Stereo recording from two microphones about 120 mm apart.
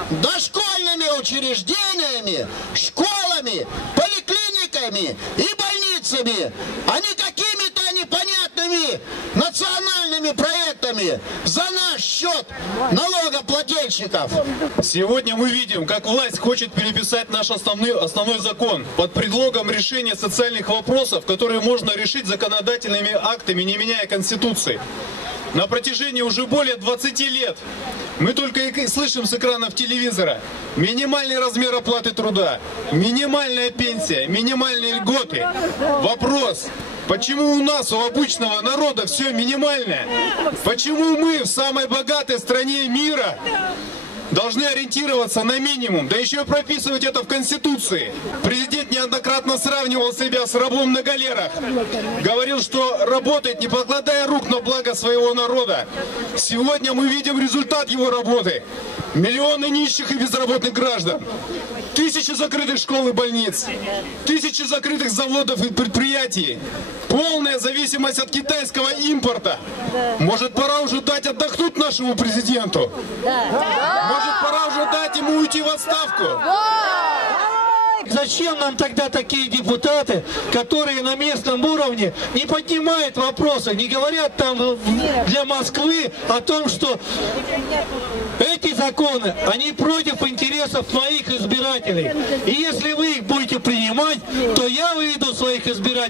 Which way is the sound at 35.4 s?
45° left (ahead or behind).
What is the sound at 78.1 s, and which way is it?
Speech, 20° left (ahead or behind).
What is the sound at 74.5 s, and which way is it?
A man's voice, 20° left (ahead or behind).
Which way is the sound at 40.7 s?
20° left (ahead or behind).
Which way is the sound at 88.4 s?
20° left (ahead or behind).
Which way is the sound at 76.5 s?
5° right (ahead or behind).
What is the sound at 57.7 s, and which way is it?
A man's voice, 20° left (ahead or behind).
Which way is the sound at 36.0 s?
20° left (ahead or behind).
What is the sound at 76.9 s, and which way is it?
Crowd, 35° right (ahead or behind).